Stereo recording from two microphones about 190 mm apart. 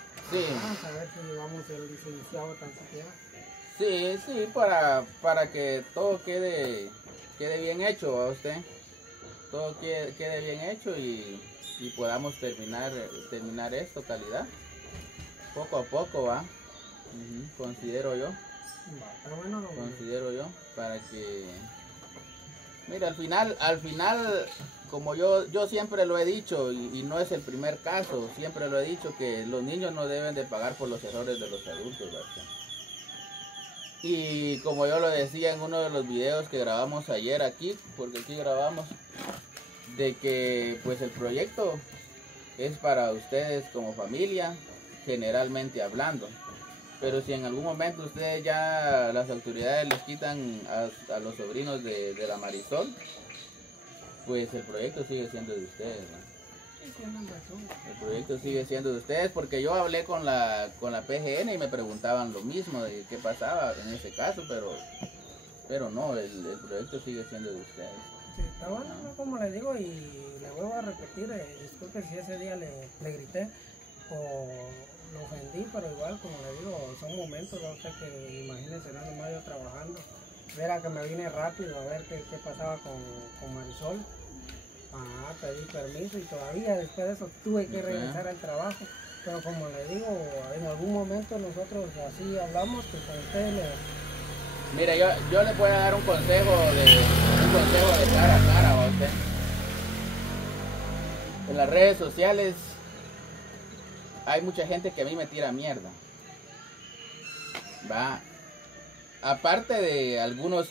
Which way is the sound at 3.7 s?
20° right (ahead or behind).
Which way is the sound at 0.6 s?
Centre (ahead or behind).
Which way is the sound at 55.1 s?
20° right (ahead or behind).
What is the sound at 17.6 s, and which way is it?
Speech, 20° right (ahead or behind).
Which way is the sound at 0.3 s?
20° right (ahead or behind).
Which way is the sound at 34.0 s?
20° right (ahead or behind).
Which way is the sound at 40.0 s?
20° right (ahead or behind).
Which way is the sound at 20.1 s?
20° right (ahead or behind).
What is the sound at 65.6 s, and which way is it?
Speech, 20° right (ahead or behind).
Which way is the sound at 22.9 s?
20° right (ahead or behind).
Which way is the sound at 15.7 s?
20° right (ahead or behind).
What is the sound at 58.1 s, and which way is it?
Speech, 20° right (ahead or behind).